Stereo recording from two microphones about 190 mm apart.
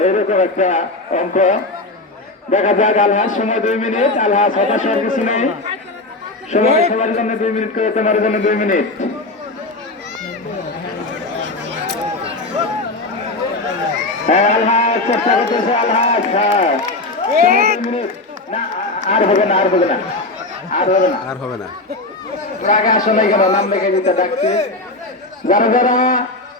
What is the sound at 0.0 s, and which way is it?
A man's voice, 35° left (ahead or behind).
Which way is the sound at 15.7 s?
35° left (ahead or behind).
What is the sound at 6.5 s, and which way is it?
A man's voice, 40° left (ahead or behind).